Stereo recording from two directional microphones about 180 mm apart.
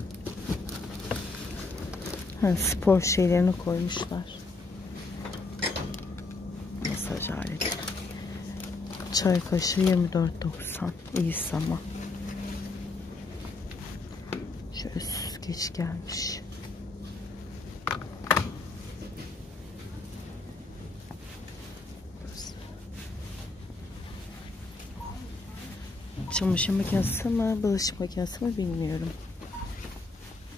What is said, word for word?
Ha, spor şeylerini koymuşlar. Masaj aleti. Çay kaşığı yirmi dört doksan. İyi ama. Şöyle süzgeç gelmiş. Çamaşır makinesi mi, bulaşık makinesi mi bilmiyorum.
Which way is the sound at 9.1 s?
20° left (ahead or behind).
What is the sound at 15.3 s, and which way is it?
Speech, 20° left (ahead or behind).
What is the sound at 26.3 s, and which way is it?
Speech, 5° left (ahead or behind).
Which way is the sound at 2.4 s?
15° left (ahead or behind).